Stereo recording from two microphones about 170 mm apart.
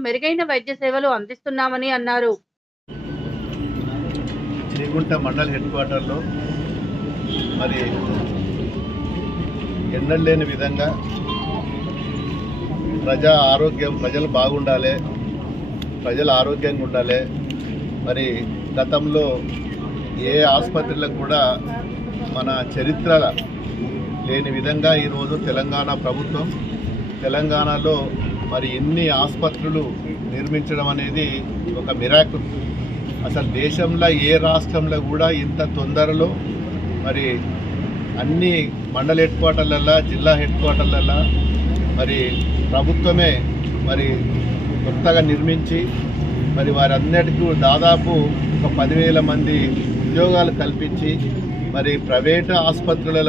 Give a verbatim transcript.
మెరుగైన వైద్య సేవలు అందిస్తున్నామని అన్నారు. శ్రీగుంట మండల్ హెడ్ క్వార్టర్లో మరి ఎన్నడలేని విధంగా ప్రజా ఆరోగ్యం ప్రజలు బాగుండాలి, ప్రజలు ఆరోగ్యంగా ఉండాలి. మరి గతంలో ఏ ఆసుపత్రులకు కూడా మన చరిత్ర లేని విధంగా ఈరోజు తెలంగాణ ప్రభుత్వం తెలంగాణలో మరి ఎన్ని ఆసుపత్రులు నిర్మించడం అనేది ఒక మిరాకిల్. అసలు దేశంలో ఏ రాష్ట్రంలో కూడా ఇంత తొందరలో మరి అన్ని మండల హెడ్ క్వార్టర్లల్లో జిల్లా హెడ్ క్వార్టర్లల్లో మరి ప్రభుత్వమే మరి కొత్తగా నిర్మించి మరి వారందరికీ దాదాపు ఒక పదివేల మంది ఉద్యోగాలు కల్పించి మరి ప్రైవేటు ఆసుపత్రులలో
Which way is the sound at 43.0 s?
15° left (ahead or behind).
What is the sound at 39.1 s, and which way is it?
Speech, 10° left (ahead or behind).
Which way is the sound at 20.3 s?
15° left (ahead or behind).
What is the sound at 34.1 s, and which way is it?
Speech, 50° left (ahead or behind).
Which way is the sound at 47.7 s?
15° left (ahead or behind).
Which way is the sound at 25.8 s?
15° left (ahead or behind).